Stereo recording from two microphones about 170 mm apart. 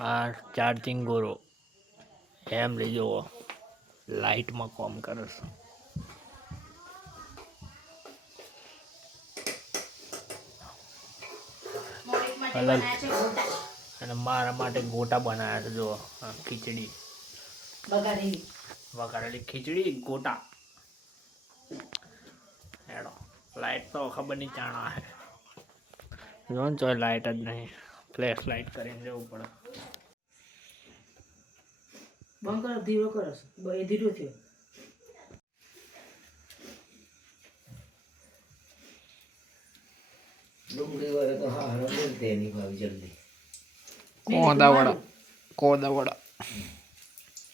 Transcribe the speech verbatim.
આ ચાર્જિંગ ગોરો એમ લઈ જુઓ લાઇટમાં કામ કરે છે. અલગ અને મારા માટે ગોટા બનાવ્યા છે. જુઓ ખીચડી વઘારેલી વઘારેલી ખીચડી ગોટા. હેડો લાઇટ તો ખબર નહીં ચાણા હે જો ને ચોય લાઇટ જ નહીં. ફ્લેશ લાઇટ કરીને જવું પડે. બંધ કરો ધીરો કરો એ ધીરો થયો. ડુંગળી વાળે તો હા રમેલ તે નહીં ભાવી જલ્દી. કોદા વડા કોદા વડા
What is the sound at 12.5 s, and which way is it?
Speech, centre (ahead or behind).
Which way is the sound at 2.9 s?
35° right (ahead or behind).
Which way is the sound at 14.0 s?
5° right (ahead or behind).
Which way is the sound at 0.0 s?
5° right (ahead or behind).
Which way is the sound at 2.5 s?
15° right (ahead or behind).